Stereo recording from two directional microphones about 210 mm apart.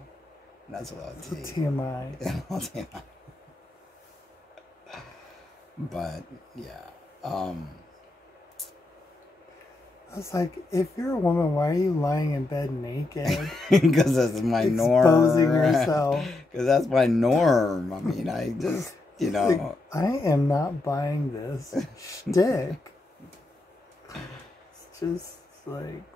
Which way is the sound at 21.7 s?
Centre (ahead or behind).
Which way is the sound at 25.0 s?
15° left (ahead or behind).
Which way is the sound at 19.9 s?
15° left (ahead or behind).